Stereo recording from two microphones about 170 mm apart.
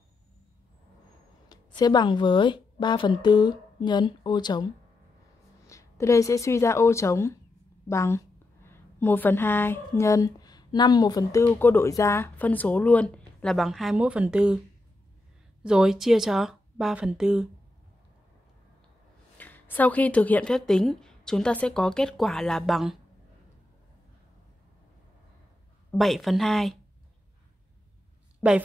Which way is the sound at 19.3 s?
10° left (ahead or behind).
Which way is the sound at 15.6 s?
5° right (ahead or behind).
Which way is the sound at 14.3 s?
5° right (ahead or behind).